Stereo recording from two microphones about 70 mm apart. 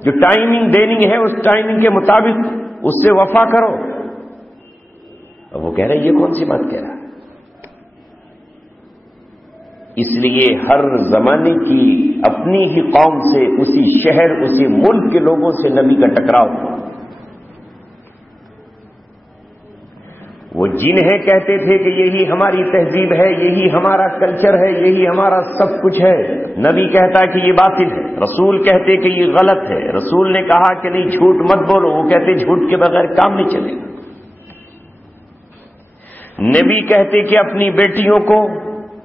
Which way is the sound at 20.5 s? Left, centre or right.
Centre.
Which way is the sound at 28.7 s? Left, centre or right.
Centre.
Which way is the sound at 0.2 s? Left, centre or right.
Left.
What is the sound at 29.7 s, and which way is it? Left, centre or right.
A man's voice, left.